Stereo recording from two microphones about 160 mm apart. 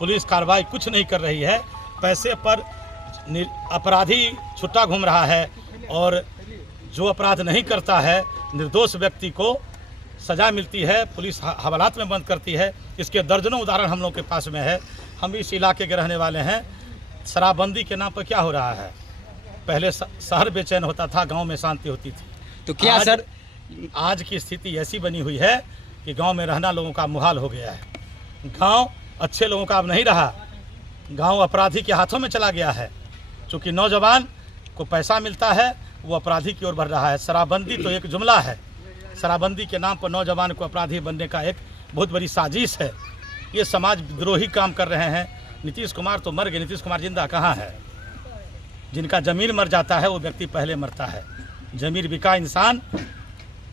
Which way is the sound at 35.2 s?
35° right (ahead or behind).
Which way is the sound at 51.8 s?
35° right (ahead or behind).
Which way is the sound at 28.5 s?
40° right (ahead or behind).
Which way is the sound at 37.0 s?
35° right (ahead or behind).